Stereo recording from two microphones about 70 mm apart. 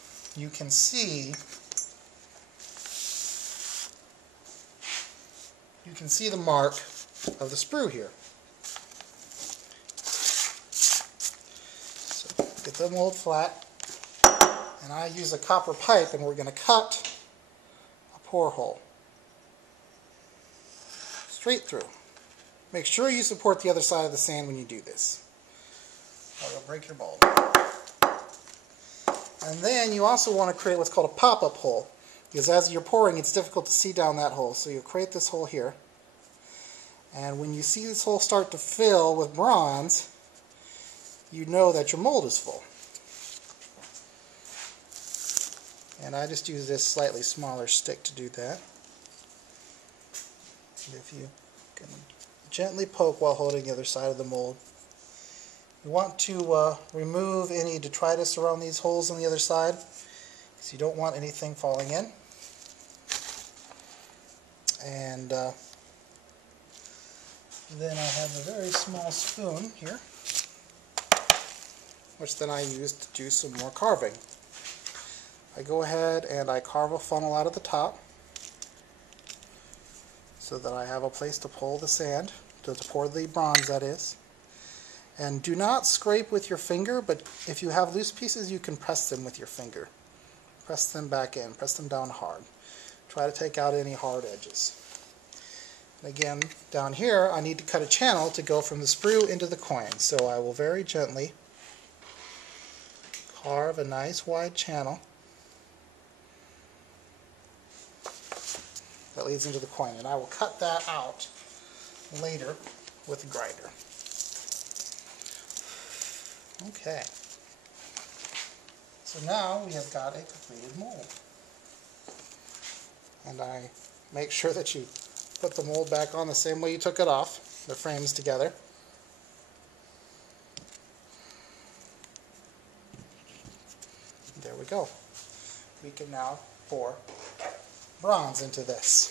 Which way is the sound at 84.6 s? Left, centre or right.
Left.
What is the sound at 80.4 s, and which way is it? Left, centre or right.
Speech, left.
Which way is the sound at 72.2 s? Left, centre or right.
Left.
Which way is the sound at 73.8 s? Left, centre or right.
Left.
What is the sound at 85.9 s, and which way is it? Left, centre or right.
Speech, left.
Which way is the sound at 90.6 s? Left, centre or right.
Left.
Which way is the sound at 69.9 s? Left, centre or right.
Centre.